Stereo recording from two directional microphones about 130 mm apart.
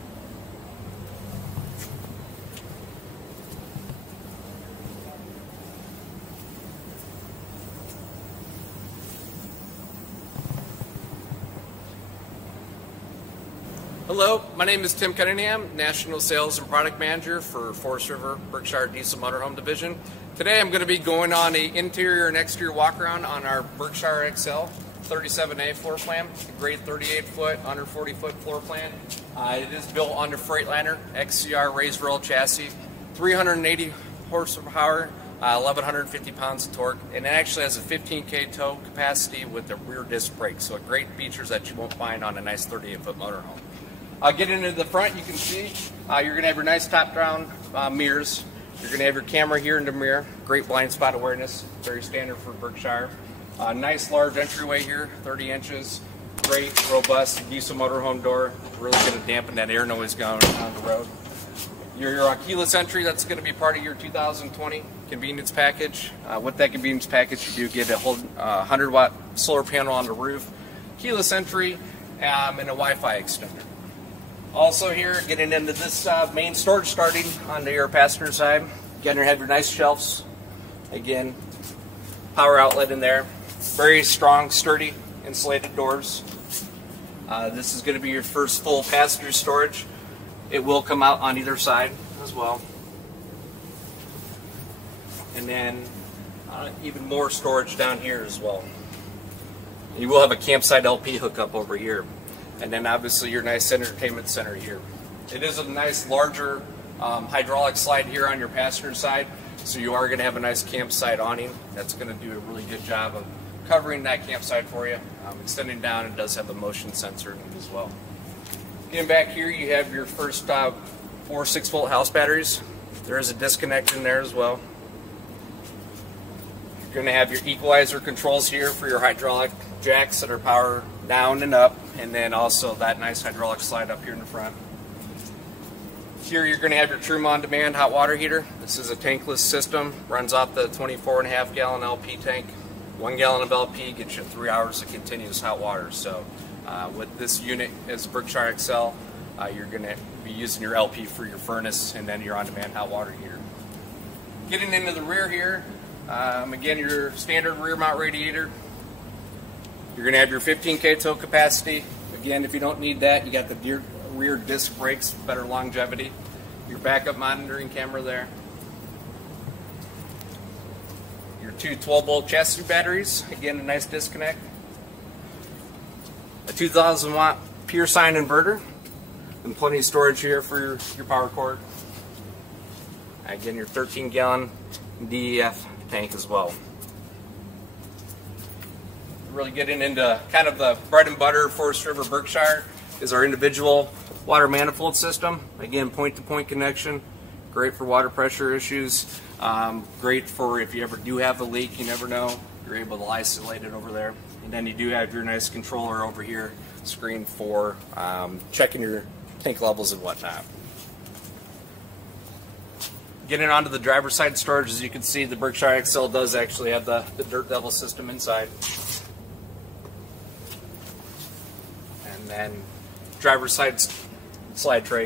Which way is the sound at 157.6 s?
Centre (ahead or behind).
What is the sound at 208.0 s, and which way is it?
Speech, 25° right (ahead or behind).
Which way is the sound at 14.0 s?
15° left (ahead or behind).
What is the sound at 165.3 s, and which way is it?
Speech, centre (ahead or behind).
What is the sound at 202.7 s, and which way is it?
Speech, 15° left (ahead or behind).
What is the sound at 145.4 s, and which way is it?
Speech, 10° left (ahead or behind).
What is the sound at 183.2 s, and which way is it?
A man's voice, centre (ahead or behind).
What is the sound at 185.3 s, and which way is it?
Speech, 20° right (ahead or behind).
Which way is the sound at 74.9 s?
15° left (ahead or behind).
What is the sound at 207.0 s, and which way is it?
A man's voice, centre (ahead or behind).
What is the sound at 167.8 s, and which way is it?
Speech, 5° left (ahead or behind).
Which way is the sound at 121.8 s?
10° right (ahead or behind).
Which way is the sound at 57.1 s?
20° left (ahead or behind).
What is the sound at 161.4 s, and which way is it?
Speech, 25° right (ahead or behind).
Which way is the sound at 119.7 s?
Centre (ahead or behind).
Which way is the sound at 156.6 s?
10° left (ahead or behind).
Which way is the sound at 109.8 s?
25° left (ahead or behind).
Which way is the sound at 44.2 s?
25° left (ahead or behind).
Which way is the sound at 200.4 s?
20° left (ahead or behind).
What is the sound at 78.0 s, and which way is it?
A man's voice, 20° right (ahead or behind).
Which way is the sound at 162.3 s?
35° right (ahead or behind).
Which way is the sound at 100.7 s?
Centre (ahead or behind).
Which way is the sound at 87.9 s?
Centre (ahead or behind).